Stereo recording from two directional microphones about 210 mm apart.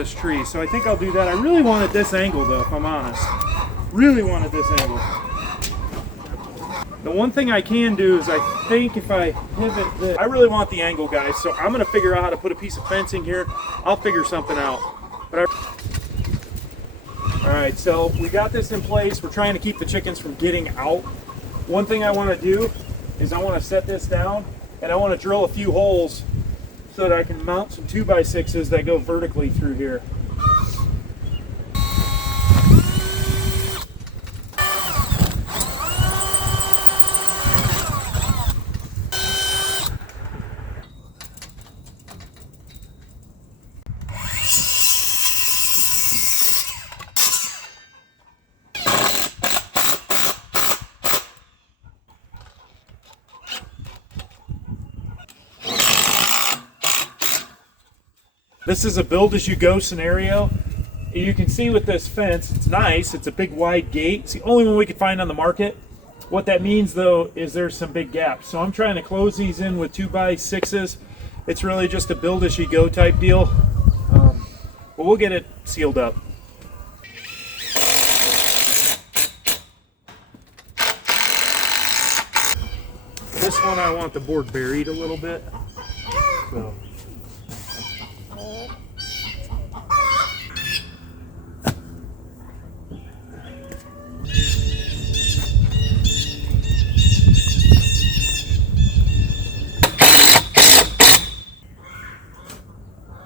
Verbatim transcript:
this tree, so I think I'll do that. I really wanted this angle though, if I'm honest. Really wanted this angle. The one thing I can do is I think if I pivot this, I really want the angle, guys, so I'm gonna figure out how to put a piece of fencing here. I'll figure something out. But I... All right, so we got this in place. We're trying to keep the chickens from getting out. One thing I wanna do is I wanna set this down and I wanna drill a few holes so that I can mount some two by sixes that go vertically through here. This is a build-as-you-go scenario. You can see with this fence, it's nice. It's a big wide gate. It's the only one we could find on the market. What that means, though, is there's some big gaps. So I'm trying to close these in with two by sixes. It's really just a build-as-you-go type deal. Um, but we'll get it sealed up. This one I want the board buried a little bit. So.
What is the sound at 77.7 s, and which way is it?
Tools, 10° left (ahead or behind).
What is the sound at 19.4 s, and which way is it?
Speech, 15° left (ahead or behind).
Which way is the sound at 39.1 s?
Centre (ahead or behind).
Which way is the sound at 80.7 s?
15° left (ahead or behind).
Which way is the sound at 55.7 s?
5° left (ahead or behind).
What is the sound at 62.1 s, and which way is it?
Speech, 10° left (ahead or behind).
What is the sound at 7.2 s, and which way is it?
Speech, 5° left (ahead or behind).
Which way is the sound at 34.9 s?
25° right (ahead or behind).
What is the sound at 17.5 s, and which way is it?
Speech, 15° left (ahead or behind).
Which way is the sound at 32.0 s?
Centre (ahead or behind).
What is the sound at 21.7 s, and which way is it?
Speech, 15° left (ahead or behind).